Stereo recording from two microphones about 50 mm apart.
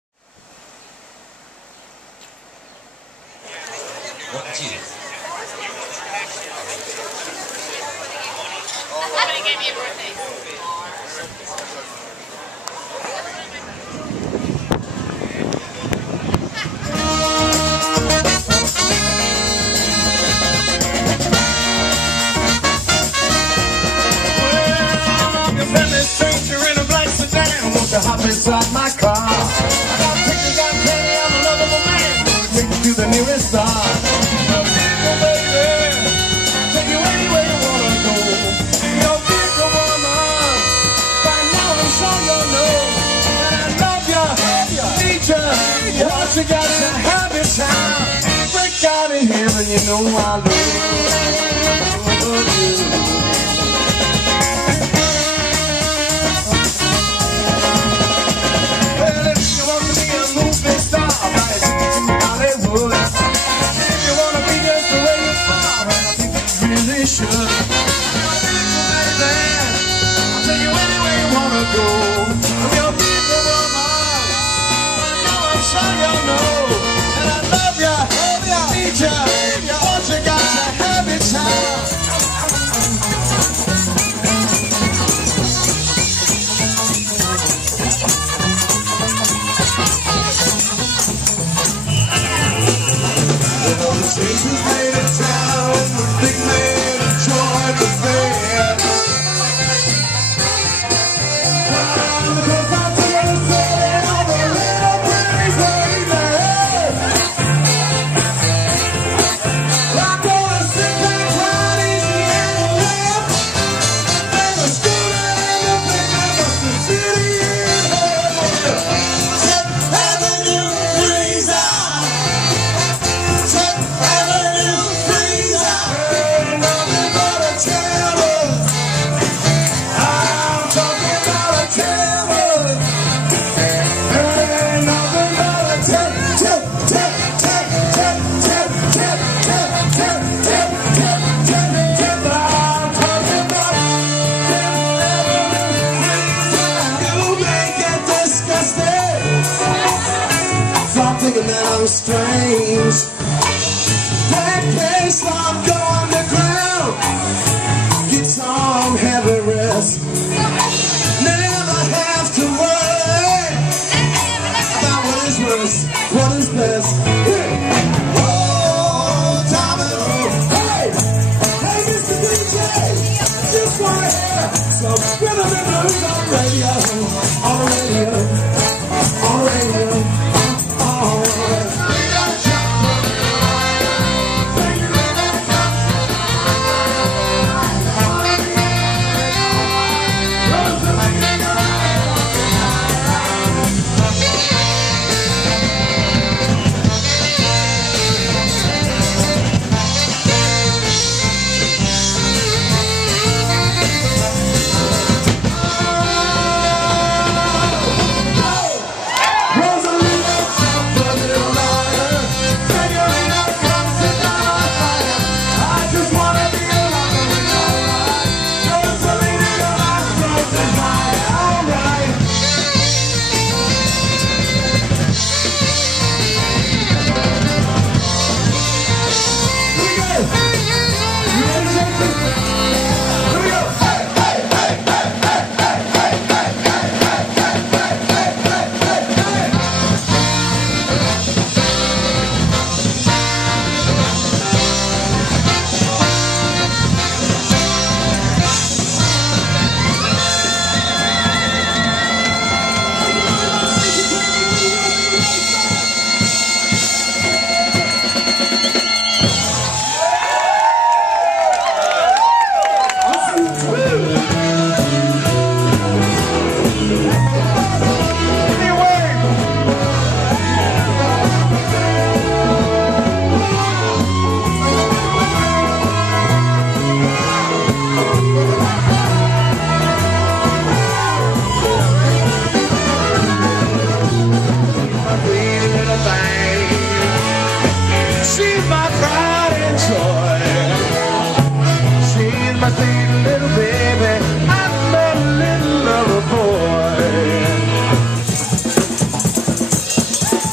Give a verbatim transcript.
What did you? I'm going to give you a birthday. Hop inside my car. I got pictures, got plenty, I'm a lovable man. Take you to the nearest star. Your vehicle, baby, take you anywhere you wanna go. Your vehicle, woman, by now I'm sure you'll know. And I love you, need you, what you got to have your time. Break out of here and you know I love you. Should. I'll take you anywhere you wanna go. I'm your people, woman. I know I'm sure you'll know. And I love ya, love ya, need ya. Want you got to have it time. Well, the stations made a town, the big man. Join the band. Because I take a set of a little pretty lady. I'm gonna sit back right easy and laugh. And the scooter and the big man of the city in heaven. Fifth Avenue Freezer. Fifth Avenue Freezer. Thinking that I'm strange. That place I'm going underground. Guitar, heavy rest. Never have to worry about what is worse, what is best. Oh, Domino, hey, hey, Mister D J, just wanna hear some rhythm and blues on radio, on radio, on radio, on radio. My sweet little baby, I'm a little lover boy.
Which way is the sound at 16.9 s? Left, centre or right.
Right.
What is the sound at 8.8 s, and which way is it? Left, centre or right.
Speech, centre.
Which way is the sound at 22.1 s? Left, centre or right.
Centre.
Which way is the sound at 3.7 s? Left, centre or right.
Centre.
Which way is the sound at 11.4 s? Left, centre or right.
Centre.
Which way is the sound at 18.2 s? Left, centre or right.
Centre.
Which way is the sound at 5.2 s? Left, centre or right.
Centre.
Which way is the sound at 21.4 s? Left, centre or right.
Right.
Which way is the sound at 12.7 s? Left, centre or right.
Centre.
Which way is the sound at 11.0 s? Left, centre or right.
Centre.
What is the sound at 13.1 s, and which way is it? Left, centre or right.
Hubbub, centre.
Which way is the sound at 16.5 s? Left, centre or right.
Centre.